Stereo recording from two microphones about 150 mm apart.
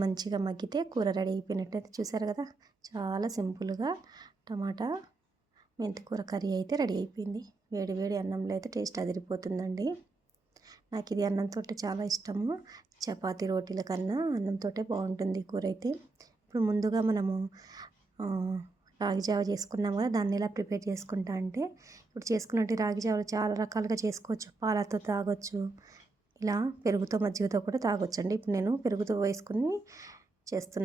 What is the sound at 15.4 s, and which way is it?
A woman's voice, 25° right (ahead or behind).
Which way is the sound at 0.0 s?
25° right (ahead or behind).